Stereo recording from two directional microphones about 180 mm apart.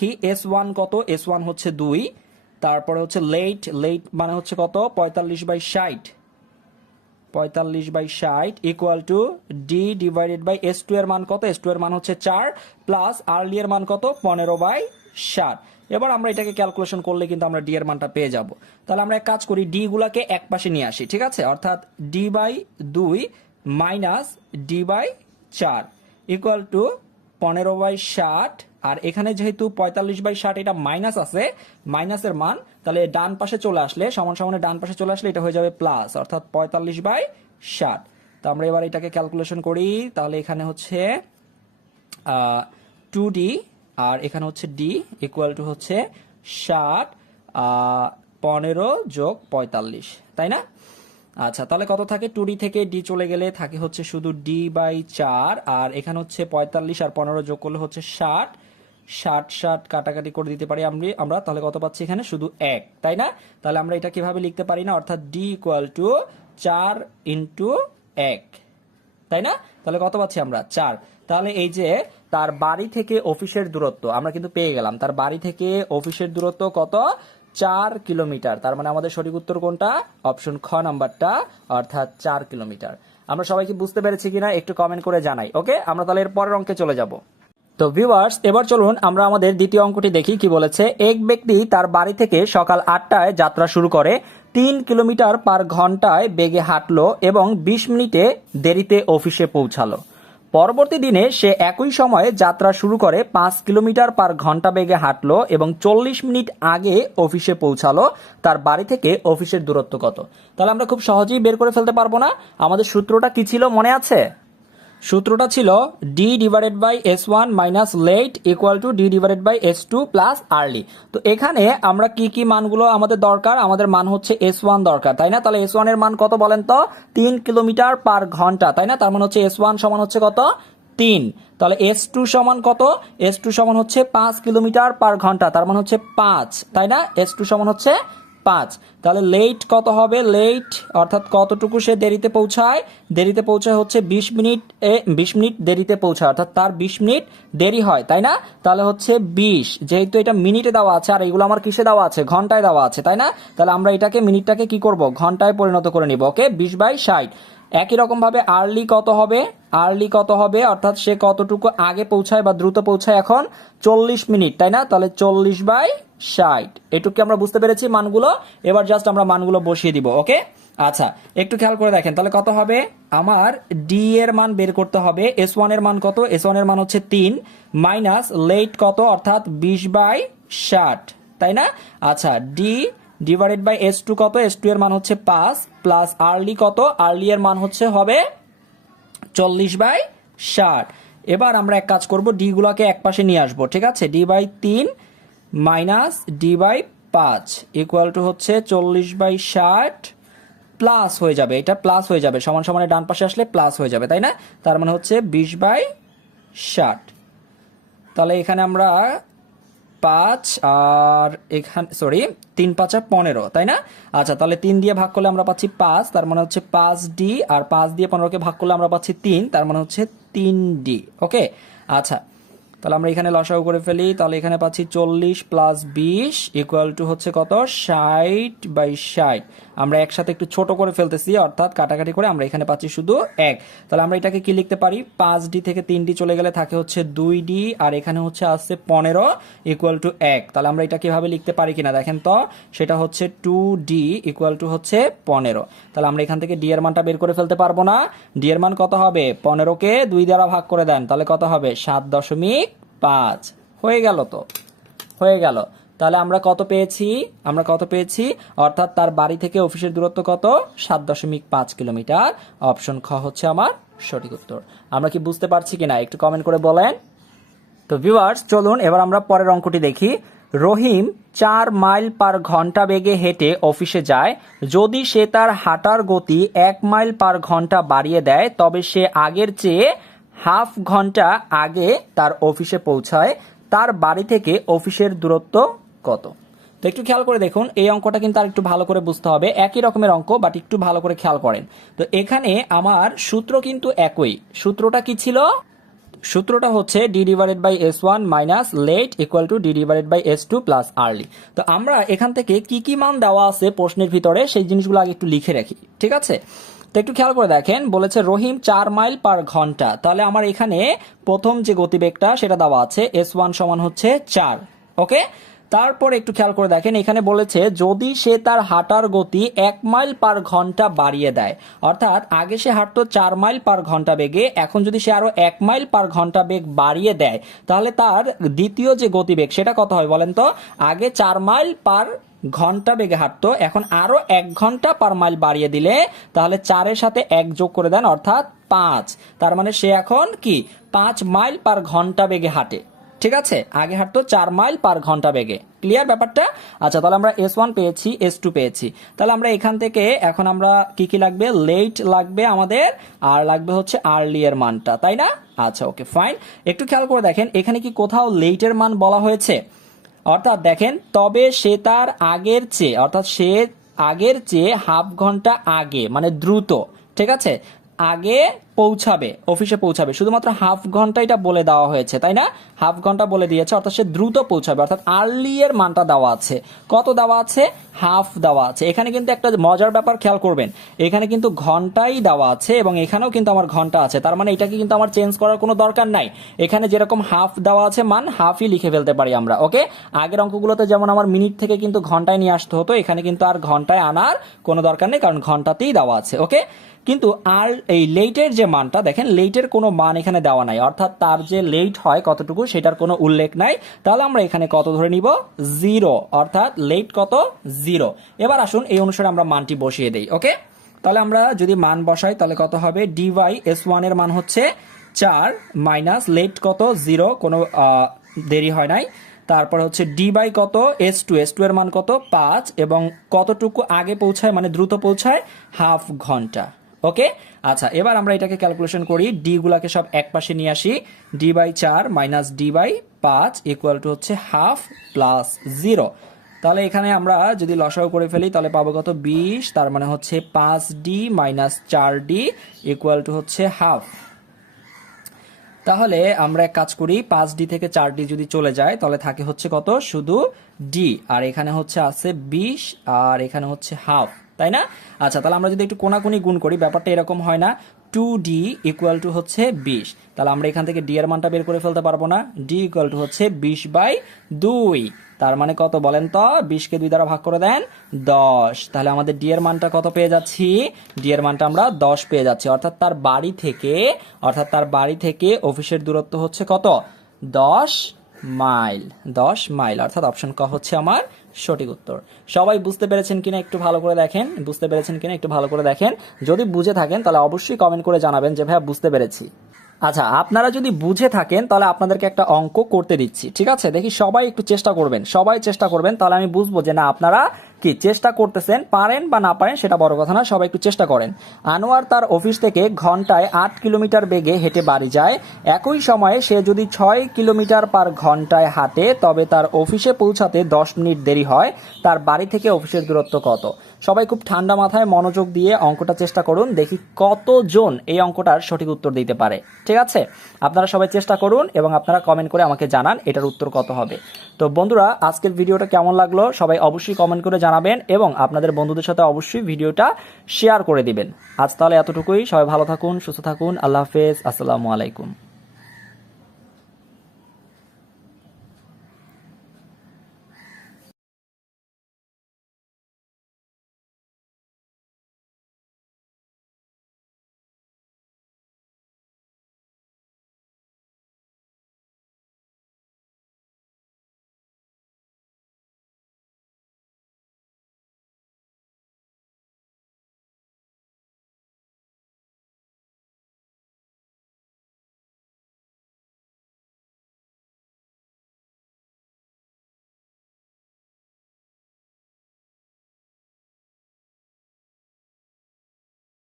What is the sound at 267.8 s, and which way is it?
Speech, 10° right (ahead or behind).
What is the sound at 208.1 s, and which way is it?
Speech, 45° right (ahead or behind).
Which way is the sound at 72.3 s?
20° right (ahead or behind).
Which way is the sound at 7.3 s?
45° right (ahead or behind).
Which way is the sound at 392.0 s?
25° right (ahead or behind).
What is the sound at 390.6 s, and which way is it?
Speech, 20° right (ahead or behind).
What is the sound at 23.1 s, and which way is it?
Speech, 50° right (ahead or behind).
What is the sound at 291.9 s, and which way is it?
Speech, 40° right (ahead or behind).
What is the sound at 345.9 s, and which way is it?
Speech, 40° right (ahead or behind).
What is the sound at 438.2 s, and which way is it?
Speech, 45° right (ahead or behind).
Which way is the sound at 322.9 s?
40° right (ahead or behind).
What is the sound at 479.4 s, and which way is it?
Speech, 40° right (ahead or behind).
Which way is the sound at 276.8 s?
15° right (ahead or behind).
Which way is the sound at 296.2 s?
45° right (ahead or behind).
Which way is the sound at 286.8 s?
35° right (ahead or behind).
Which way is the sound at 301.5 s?
45° right (ahead or behind).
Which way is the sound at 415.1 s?
50° right (ahead or behind).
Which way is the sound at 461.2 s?
40° right (ahead or behind).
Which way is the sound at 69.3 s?
35° right (ahead or behind).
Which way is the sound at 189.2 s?
50° right (ahead or behind).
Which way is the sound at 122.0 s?
35° right (ahead or behind).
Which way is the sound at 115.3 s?
30° right (ahead or behind).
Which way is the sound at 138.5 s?
25° right (ahead or behind).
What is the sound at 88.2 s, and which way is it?
Speech, 30° right (ahead or behind).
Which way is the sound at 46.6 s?
40° right (ahead or behind).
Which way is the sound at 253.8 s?
35° right (ahead or behind).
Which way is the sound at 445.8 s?
50° right (ahead or behind).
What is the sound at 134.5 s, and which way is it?
Speech, 15° right (ahead or behind).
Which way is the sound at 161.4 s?
30° right (ahead or behind).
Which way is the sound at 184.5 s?
40° right (ahead or behind).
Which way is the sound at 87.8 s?
20° right (ahead or behind).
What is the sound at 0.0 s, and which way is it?
Speech, 45° right (ahead or behind).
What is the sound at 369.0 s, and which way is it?
Speech, 40° right (ahead or behind).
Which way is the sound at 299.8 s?
25° right (ahead or behind).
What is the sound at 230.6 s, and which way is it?
Speech, 35° right (ahead or behind).